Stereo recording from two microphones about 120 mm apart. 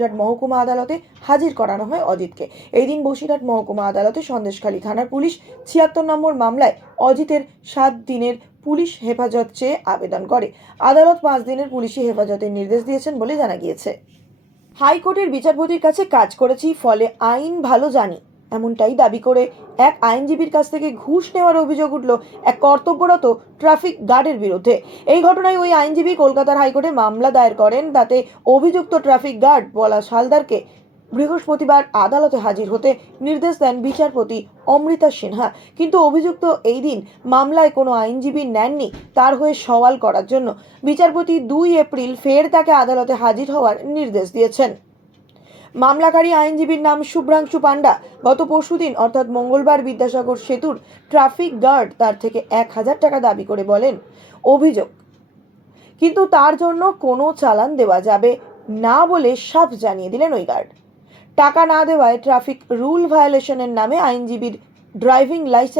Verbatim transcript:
মহকুমা আদালতে হাজির করানো হয় অজিতকে। এই দিন বসিরহাট মহকুমা আদালতে সন্দেশখালী থানার পুলিশ ছিয়াত্তর নম্বর মামলায় অজিতের সাত দিনের পুলিশ হেফাজত চেয়ে আবেদন করে। আদালত পাঁচ দিনের পুলিশি হেফাজতের নির্দেশ দিয়েছেন বলে জানা গিয়েছে। হাইকোর্টের বিচারপতির কাছে কাজ করেছি, ফলে আইন ভালো জানি, এমনটাই দাবি করে এক আইনজীবীর কাছ থেকে ঘুষ নেওয়ার অভিযোগ উঠল এক কর্তব্যরত ট্রাফিক গার্ডের বিরুদ্ধে। এই ঘটনায় ওই আইনজীবী কলকাতার হাইকোর্টে মামলা দায়ের করেন। তাতে অভিযুক্ত ট্রাফিক গার্ড পলাশ হালদারকে বৃহস্পতিবার আদালতে হাজির হতে নির্দেশ দেন বিচারপতি অমৃতা সিনহা। কিন্তু অভিযুক্ত এই দিন মামলায় কোনো আইনজীবী নেননি তার হয়ে সওয়াল করার জন্য। বিচারপতি দুই এপ্রিল ফের তাকে আদালতে হাজির হওয়ার নির্দেশ দিয়েছেন। মামলাকারী আইনজীবীর নাম শুভ্রাংশু পান্ডা। গত পরশুদিন অর্থাৎ মঙ্গলবার বিদ্যাসাগর সেতুর ট্রাফিক গার্ড তার থেকে এক হাজার টাকা দাবি করে বলেন অভিযোগ, কিন্তু তার জন্য কোনো চালান দেওয়া যাবে না বলে সাফ জানিয়ে দিলেন ওই গার্ড। টাকা না দেওয়ায় ট্রাফিক রুল ভায়োলেশনের নামে আইনজীবীর ড্রাইভিং লাইসেন্স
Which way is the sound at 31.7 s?
40° right (ahead or behind).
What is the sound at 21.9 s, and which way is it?
A woman's voice, 40° right (ahead or behind).